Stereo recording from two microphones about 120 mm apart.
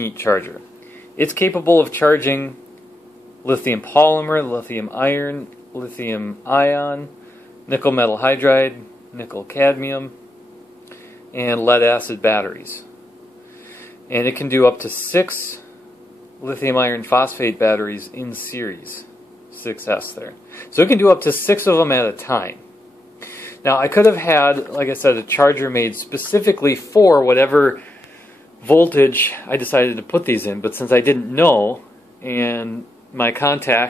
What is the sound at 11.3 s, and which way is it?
A man's voice, 20° left (ahead or behind).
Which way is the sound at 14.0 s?
20° left (ahead or behind).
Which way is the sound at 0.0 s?
20° left (ahead or behind).